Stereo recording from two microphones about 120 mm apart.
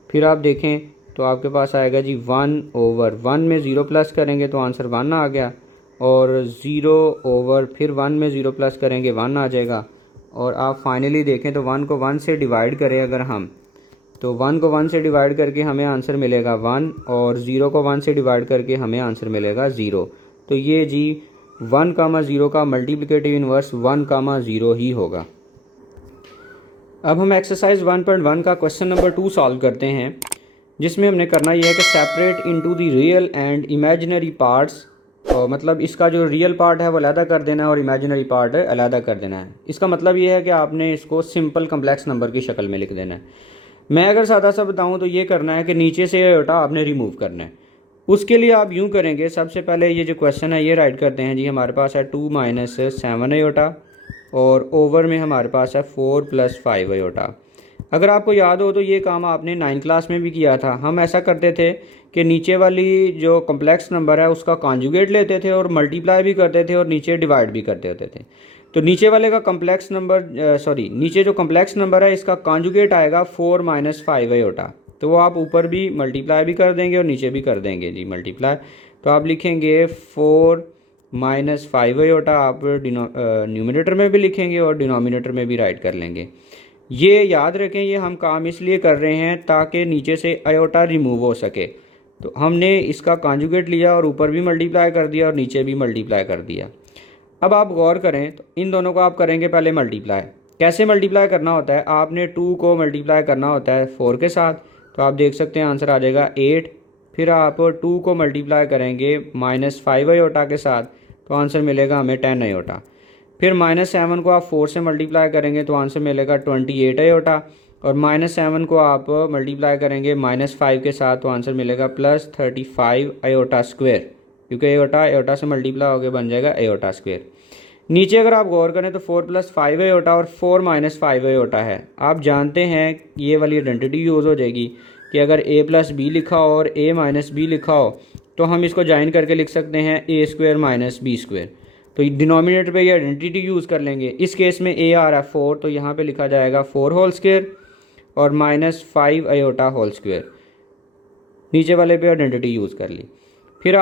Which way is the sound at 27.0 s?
40° left (ahead or behind).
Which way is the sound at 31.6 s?
Centre (ahead or behind).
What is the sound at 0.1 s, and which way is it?
Speech, 30° left (ahead or behind).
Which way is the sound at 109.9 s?
50° left (ahead or behind).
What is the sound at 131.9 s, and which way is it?
Speech, 55° left (ahead or behind).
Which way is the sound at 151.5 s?
55° left (ahead or behind).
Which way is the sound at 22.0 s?
25° left (ahead or behind).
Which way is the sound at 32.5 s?
45° left (ahead or behind).